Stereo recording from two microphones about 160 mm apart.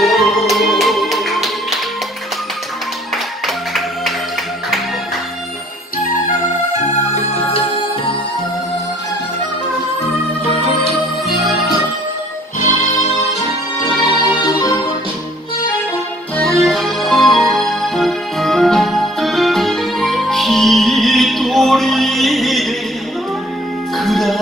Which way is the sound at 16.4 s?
Centre (ahead or behind).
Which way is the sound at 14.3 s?
25° left (ahead or behind).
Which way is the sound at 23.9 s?
Centre (ahead or behind).